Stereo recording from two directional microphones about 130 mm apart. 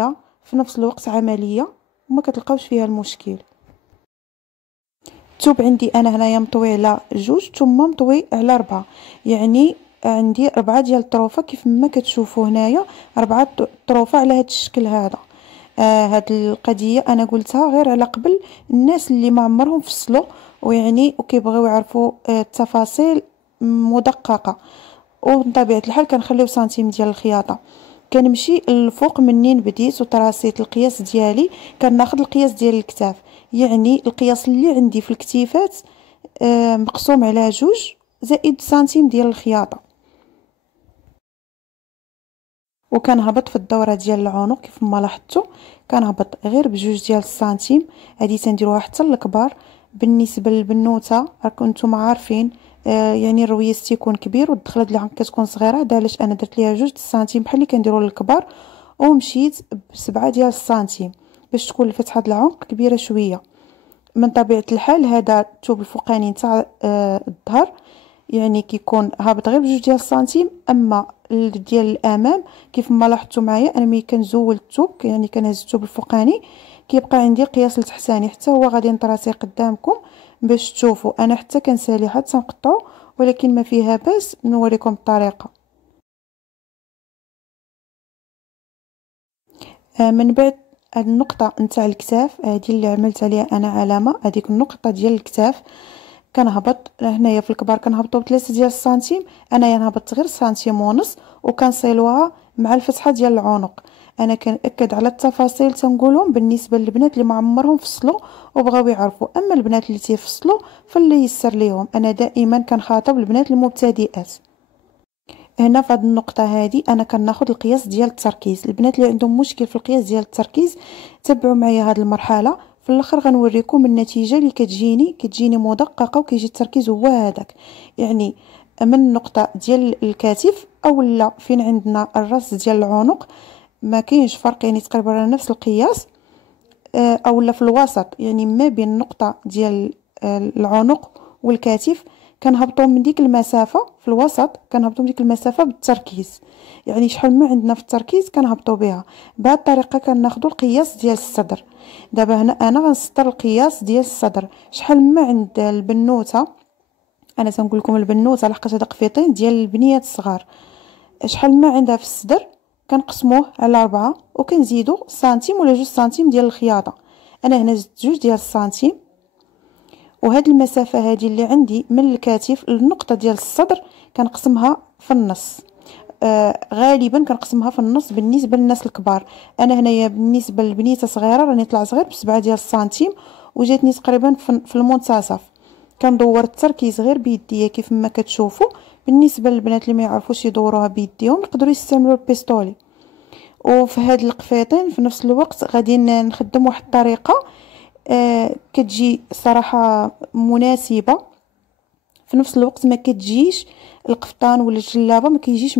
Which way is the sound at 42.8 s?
45° left (ahead or behind).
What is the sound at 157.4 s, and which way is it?
A woman's voice, 35° left (ahead or behind).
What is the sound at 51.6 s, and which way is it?
A woman's voice, 30° left (ahead or behind).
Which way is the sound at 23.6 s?
20° left (ahead or behind).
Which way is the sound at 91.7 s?
40° left (ahead or behind).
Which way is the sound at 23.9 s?
45° left (ahead or behind).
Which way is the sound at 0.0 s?
35° left (ahead or behind).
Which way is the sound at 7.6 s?
20° left (ahead or behind).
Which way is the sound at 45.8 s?
40° left (ahead or behind).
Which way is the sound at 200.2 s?
20° left (ahead or behind).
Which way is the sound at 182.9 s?
40° left (ahead or behind).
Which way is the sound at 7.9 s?
45° left (ahead or behind).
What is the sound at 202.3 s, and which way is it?
Speech, 35° left (ahead or behind).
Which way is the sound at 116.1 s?
40° left (ahead or behind).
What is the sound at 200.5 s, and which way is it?
Speech, 40° left (ahead or behind).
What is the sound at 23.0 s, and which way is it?
Speech, 45° left (ahead or behind).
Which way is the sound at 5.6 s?
45° left (ahead or behind).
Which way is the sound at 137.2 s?
40° left (ahead or behind).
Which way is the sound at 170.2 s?
40° left (ahead or behind).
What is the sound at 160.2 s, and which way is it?
A woman's voice, 40° left (ahead or behind).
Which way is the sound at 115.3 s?
40° left (ahead or behind).